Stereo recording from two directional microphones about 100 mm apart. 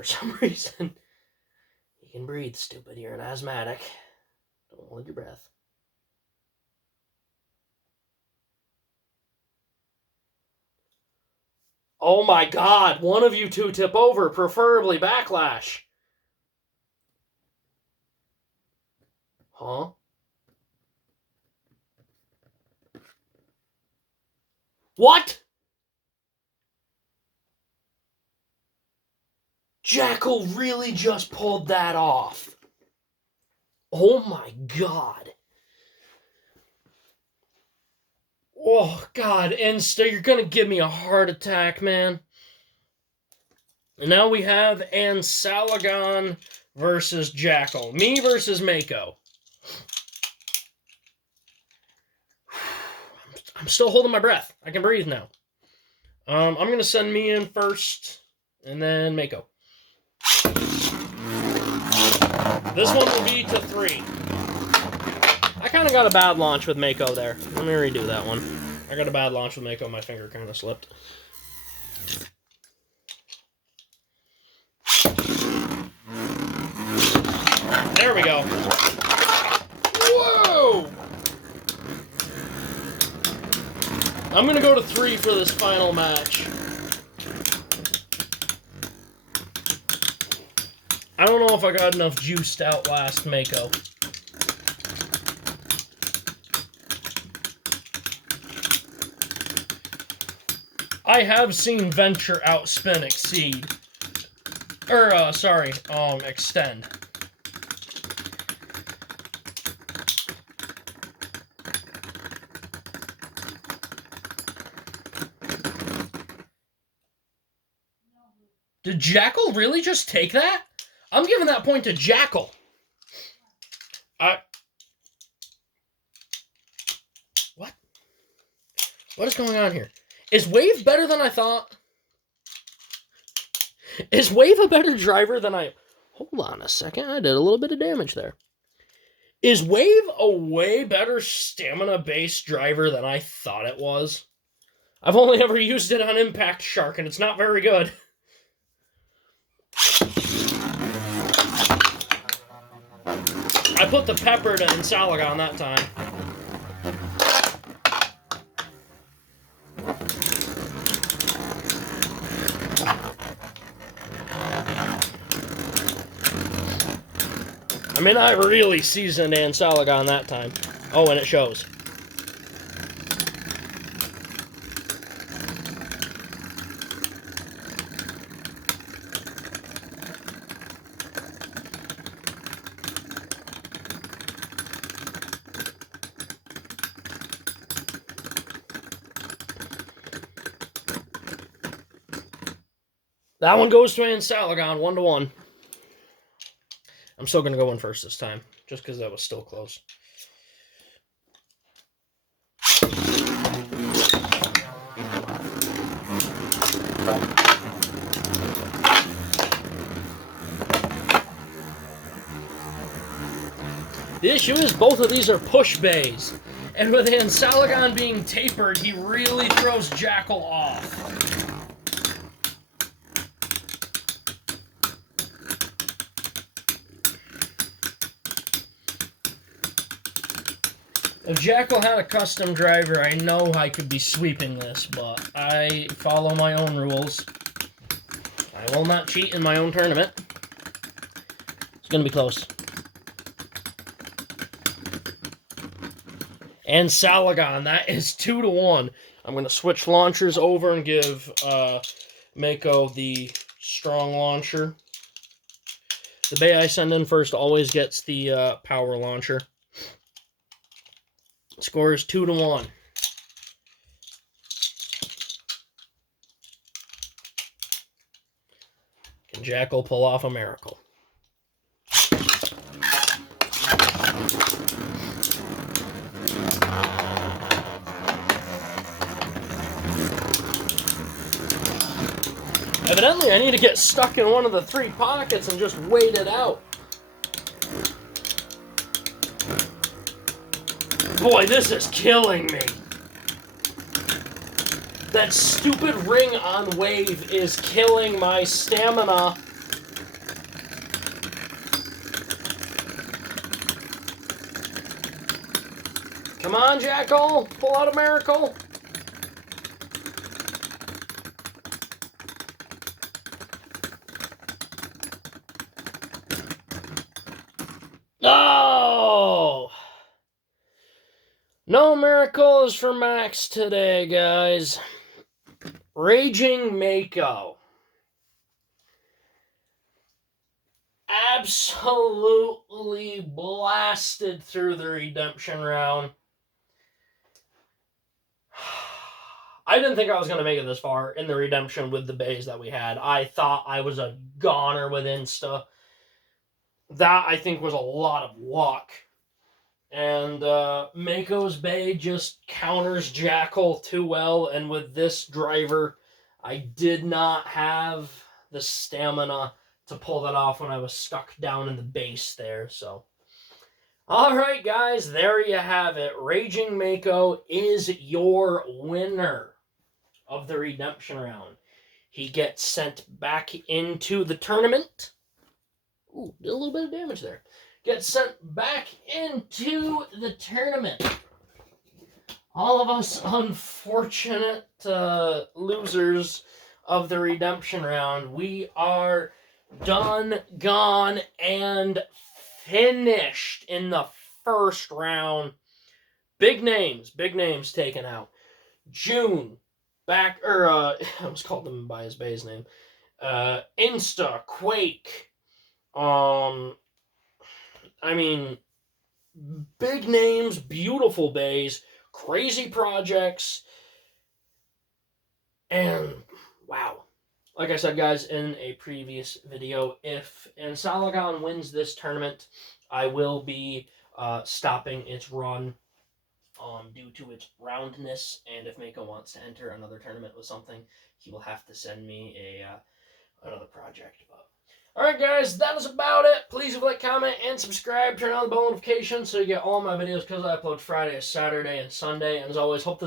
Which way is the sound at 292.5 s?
20° right (ahead or behind).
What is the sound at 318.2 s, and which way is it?
Groan, 75° left (ahead or behind).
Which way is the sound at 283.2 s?
25° left (ahead or behind).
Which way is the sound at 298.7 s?
30° left (ahead or behind).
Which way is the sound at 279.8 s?
20° right (ahead or behind).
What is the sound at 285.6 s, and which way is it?
Speech, 20° left (ahead or behind).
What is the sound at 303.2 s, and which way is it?
Engine, 20° right (ahead or behind).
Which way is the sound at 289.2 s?
20° right (ahead or behind).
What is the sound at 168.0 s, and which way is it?
Speech, 30° left (ahead or behind).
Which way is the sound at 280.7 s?
25° right (ahead or behind).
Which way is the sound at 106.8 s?
20° right (ahead or behind).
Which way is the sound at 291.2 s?
15° left (ahead or behind).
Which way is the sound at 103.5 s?
20° right (ahead or behind).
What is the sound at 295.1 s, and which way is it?
Speech, 40° left (ahead or behind).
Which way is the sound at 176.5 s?
25° right (ahead or behind).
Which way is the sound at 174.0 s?
30° right (ahead or behind).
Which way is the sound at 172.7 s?
25° right (ahead or behind).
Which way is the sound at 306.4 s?
40° left (ahead or behind).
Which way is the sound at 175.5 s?
10° right (ahead or behind).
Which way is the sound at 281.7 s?
10° right (ahead or behind).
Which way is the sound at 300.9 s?
20° right (ahead or behind).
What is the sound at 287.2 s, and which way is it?
Chainsaw, 25° right (ahead or behind).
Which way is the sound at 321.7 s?
55° left (ahead or behind).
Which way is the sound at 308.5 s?
20° right (ahead or behind).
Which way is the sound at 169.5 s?
90° left.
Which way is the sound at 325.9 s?
50° left (ahead or behind).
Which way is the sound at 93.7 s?
25° right (ahead or behind).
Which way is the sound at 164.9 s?
25° right (ahead or behind).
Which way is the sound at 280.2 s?
40° right (ahead or behind).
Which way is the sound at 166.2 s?
20° right (ahead or behind).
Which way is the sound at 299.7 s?
25° right (ahead or behind).